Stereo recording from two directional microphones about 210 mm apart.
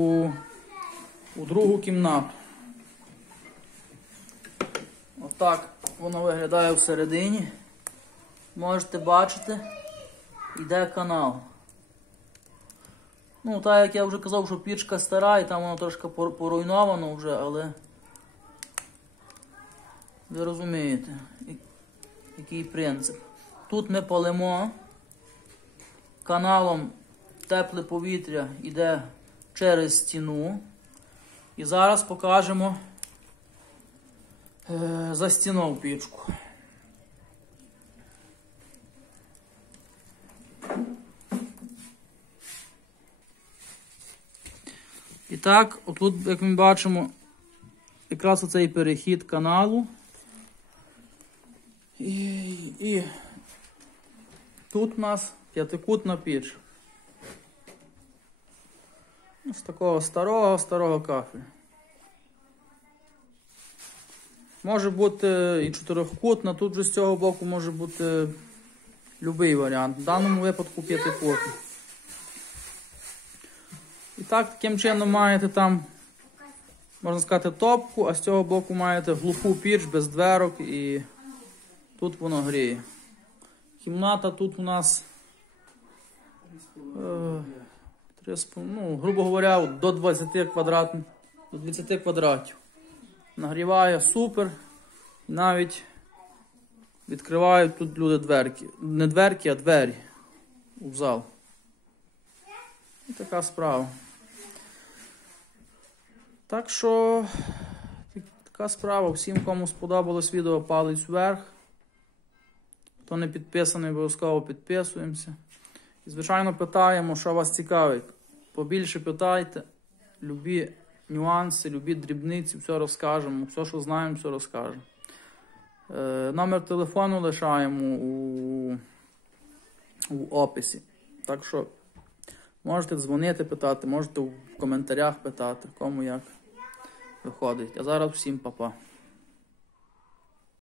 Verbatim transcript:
у, у другу кімнату. Отак воно виглядає всередині. Можете бачити, йде канал. Ну, так як я вже казав, що пічка стара і там воно трошки поруйновано вже, але ви розумієте, який принцип. Тут ми палимо, каналом тепле повітря йде через стіну. І зараз покажемо е, за стіну пічку. І так, отут, як ми бачимо, якраз оцей перехід каналу. І, і тут у нас п'ятикутна піч. З такого старого-старого кафеля. Може бути і чотирикутна, тут же з цього боку може бути будь-який варіант. В даному випадку п'ятикутна. І так, таким чином маєте там, можна сказати, топку, а з цього боку маєте глуху піч без дверок і тут воно гріє. Кімната тут у нас, е, ну, грубо говоря, до двадцяти квадратів, до двадцяти квадратів. Нагріває супер. І навіть відкривають тут люди дверки. Не дверки, а двері у зал. І така справа. Так що, така справа. Всім, кому сподобалось відео, палець вверх. Хто не підписаний, обов'язково підписуємося. І, звичайно, питаємо, що вас цікавить. Побільше питайте. Любі нюанси, любі дрібниці, все розкажемо. Все, що знаємо, все розкажемо. Е, номер телефону лишаємо у, у описі. Так що можете дзвонити, питати, можете в коментарях питати, кому як виходить. А зараз всім па-па.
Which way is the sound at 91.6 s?
30° right (ahead or behind).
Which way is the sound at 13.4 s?
10° right (ahead or behind).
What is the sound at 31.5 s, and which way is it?
Speech, 5° right (ahead or behind).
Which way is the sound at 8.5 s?
5° right (ahead or behind).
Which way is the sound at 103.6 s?
10° right (ahead or behind).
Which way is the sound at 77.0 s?
5° right (ahead or behind).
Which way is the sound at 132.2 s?
10° right (ahead or behind).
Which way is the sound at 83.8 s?
25° right (ahead or behind).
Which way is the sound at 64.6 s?
5° right (ahead or behind).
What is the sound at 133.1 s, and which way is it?
Speech, 10° right (ahead or behind).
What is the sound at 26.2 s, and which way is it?
Speech, 10° right (ahead or behind).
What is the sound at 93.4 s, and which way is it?
A man's voice, 10° right (ahead or behind).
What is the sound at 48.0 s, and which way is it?
Speech, 15° right (ahead or behind).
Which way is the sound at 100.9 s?
Centre (ahead or behind).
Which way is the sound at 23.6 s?
5° right (ahead or behind).